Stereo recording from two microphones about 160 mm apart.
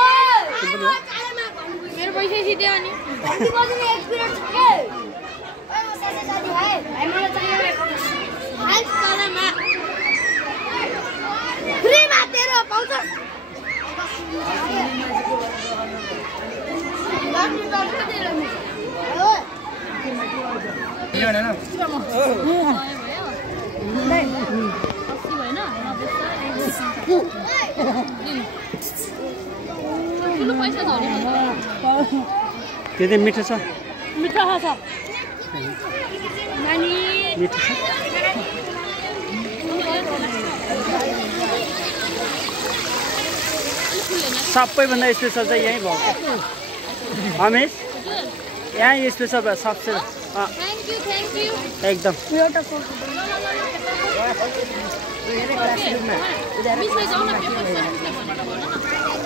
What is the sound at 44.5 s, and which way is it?
Speech, 5° left (ahead or behind).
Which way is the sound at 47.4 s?
10° left (ahead or behind).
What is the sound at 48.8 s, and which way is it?
Speech, 10° left (ahead or behind).